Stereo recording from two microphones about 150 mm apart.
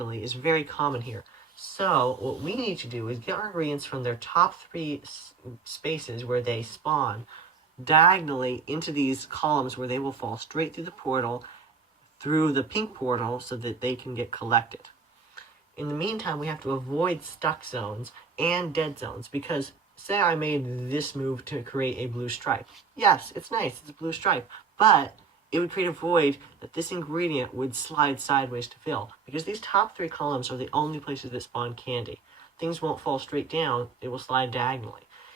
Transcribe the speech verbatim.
is very common here. So what we need to do is get our ingredients from their top three spaces where they spawn diagonally into these columns where they will fall straight through the portal, through the pink portal, so that they can get collected. In the meantime, we have to avoid stuck zones and dead zones, because say I made this move to create a blue stripe. Yes, it's nice, it's a blue stripe, but it would create a void that this ingredient would slide sideways to fill, because these top three columns are the only places that spawn candy. Things won't fall straight down, it will slide diagonally.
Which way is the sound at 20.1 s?
15° left (ahead or behind).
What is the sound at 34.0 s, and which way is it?
Speech, 15° left (ahead or behind).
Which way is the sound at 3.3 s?
25° left (ahead or behind).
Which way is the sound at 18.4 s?
10° left (ahead or behind).